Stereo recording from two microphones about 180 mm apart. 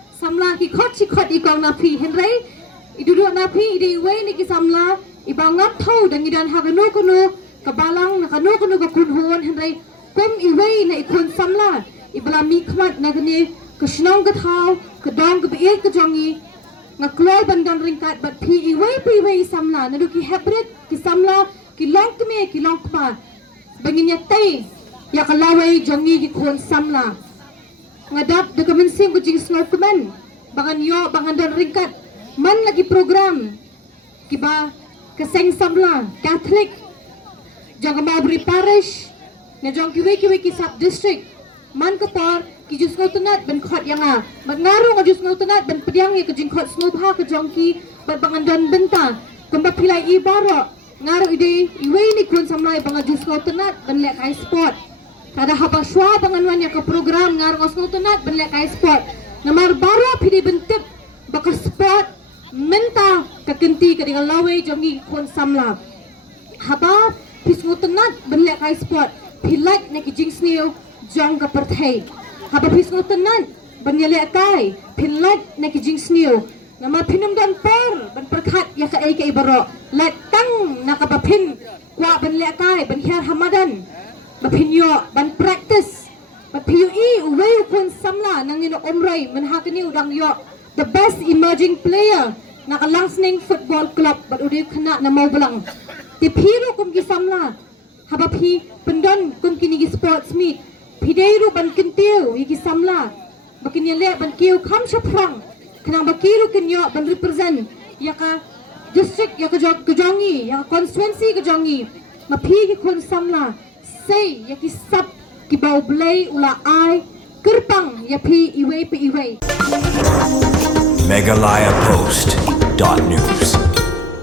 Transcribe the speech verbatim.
samla ki khot chi khot ikong na phi henrei idudu na phi idi we ni ki samla ibangap thau dangidan hagano kuno kabalang nakano kuno ka kunhon henrei kom iwe na ikon samla ibala mi khmat nagane kashnong ka thau kadong ka be ka jongi ngakloi bandan ringkat bat phi iwe pi we samla nadu ki hebret ki samla ki long kme ki long kpa banginya tai ya kalawe jongi ki kon samla ngadap de kamensim kucing snow kemen bangan yo bangan dan ringkat man lagi program kiba keseng samla Catholic jong Mabri parish na jong kiwe kiwe ki sub district man kapar ki jus ngau tenat ben khot yanga bat ngarung jus ngau tenat ben pediang ye kejing khot snow pha ke jong ki bat bangan dan benta kemba pilai ibaro ngaru ide iwe ni kun samla bangan jus ngau tenat ben lek ai sport kada haba shwa bangan wan ya ke program ngar ngos tenat ben lek ai sport namar baro phidi bentip bakar sport menta ka kenti ka dengan lawe jongi kon samla haba pisngu tenat ben lek ai sport pilak na ki jing sneu jong ka perthai haba pisngu tenat ben ya lek kai pilak na ki jing sneu nama pinum dan per ben perkhat ya ka ai ka ibaro let tang na ka bapin kwa ben lek kai ben hiar hamadan bapinyo ban practice bapiyo i uwe kun samla nangino omray manhakani udang yo the best emerging player nakalangsning football club bat udi khana na mawbalang ti phiro kum ki samla haba phi pendon kum kini ki sports meet phideiru ban kintiu yi ki samla bakinya le ban kiu kham shaprang khnang bakiru kinyo ban represent yaka district yaka jongi yaka constituency ka jongi ma phi ki kun samla say ya ki sab ki bau blay ula ai kerpang ya phi iwe pe iwe Meghalaya Post dot news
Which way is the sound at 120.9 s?
Centre (ahead or behind).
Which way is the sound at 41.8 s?
60° left (ahead or behind).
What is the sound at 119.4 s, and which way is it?
Music, centre (ahead or behind).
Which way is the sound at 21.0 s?
65° left (ahead or behind).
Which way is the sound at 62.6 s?
65° left (ahead or behind).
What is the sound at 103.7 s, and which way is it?
A woman's voice, 65° left (ahead or behind).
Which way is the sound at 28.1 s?
65° left (ahead or behind).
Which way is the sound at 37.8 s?
65° left (ahead or behind).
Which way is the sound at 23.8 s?
65° left (ahead or behind).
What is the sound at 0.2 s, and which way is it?
Speech, 65° left (ahead or behind).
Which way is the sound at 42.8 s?
60° left (ahead or behind).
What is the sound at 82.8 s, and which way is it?
Speech, 60° left (ahead or behind).